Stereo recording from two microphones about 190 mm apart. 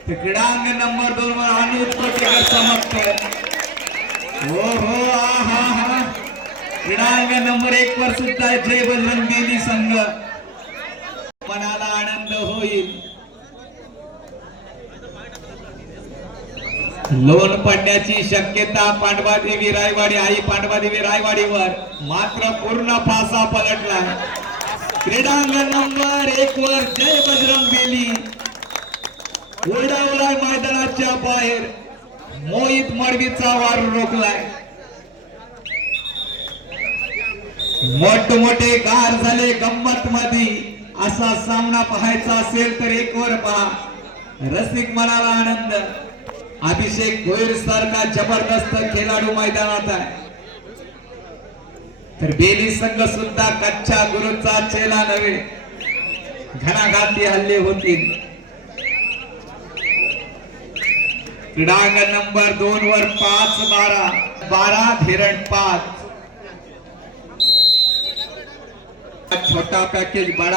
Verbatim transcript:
क्रीडांग number दोन वर अनुज कोटेकर चमकतो. हो हो हा हा क्रीडांग नंबर एक वर सुद्धा जय बजरंग बेली संघ. मनाला आनंद होईल. लोन पडण्याची शक्यता पांडवादेवी रायवाडी आई पांडवादेवी रायवाडीवर मात्र पूर्ण फासा पलटला. क्रीडांगण नंबर एक वर जय बजरंग बेली उडवलाय मैदानाच्या बाहेर. मोहित मडवीचा वार रोखलाय. मोठमोठे गार झाले गंमत मध्ये. असा सामना पाहायचा असेल तर एक वर पहा. रसिक मनाला आनंद. अभिषेक गोयर सारखा जबरदस्त खेळाडू मैदानात आहे. तर बेली संघ सुद्धा कच्च्या गुरुचा चेला नव्हे. घणाघाती हल्ले होतील. क्रीडांगण नंबर दोन वर पाच बारा बारा धीरण पाच. छोटा पॅकेज बडा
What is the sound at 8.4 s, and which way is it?
A man's voice, 40° right (ahead or behind).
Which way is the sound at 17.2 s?
35° right (ahead or behind).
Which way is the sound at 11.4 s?
35° right (ahead or behind).